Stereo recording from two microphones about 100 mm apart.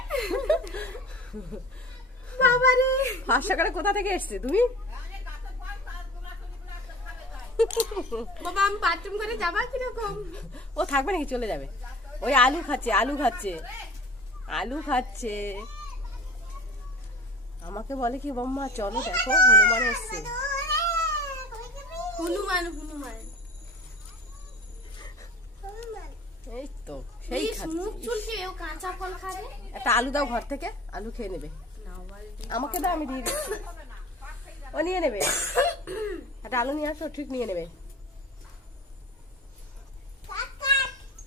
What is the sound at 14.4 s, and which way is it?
Speech, 5° left (ahead or behind).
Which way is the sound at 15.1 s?
25° left (ahead or behind).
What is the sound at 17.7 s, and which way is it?
A woman's voice, 30° left (ahead or behind).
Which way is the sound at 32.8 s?
25° left (ahead or behind).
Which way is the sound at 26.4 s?
15° left (ahead or behind).